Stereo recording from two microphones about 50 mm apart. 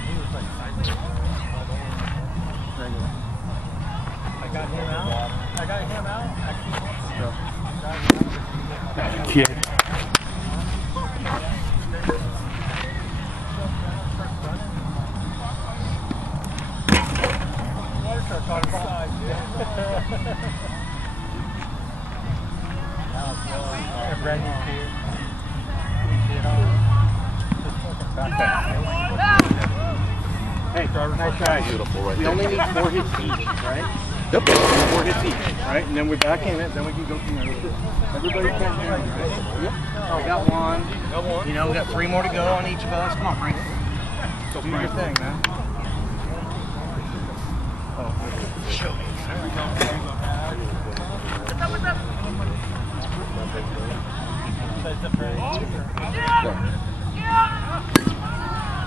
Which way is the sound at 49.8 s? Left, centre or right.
Left.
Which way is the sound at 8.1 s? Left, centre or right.
Centre.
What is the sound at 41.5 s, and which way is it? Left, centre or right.
Speech, centre.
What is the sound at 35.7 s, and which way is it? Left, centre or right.
Speech, centre.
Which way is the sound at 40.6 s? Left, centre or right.
Left.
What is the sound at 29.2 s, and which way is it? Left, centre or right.
Speech, centre.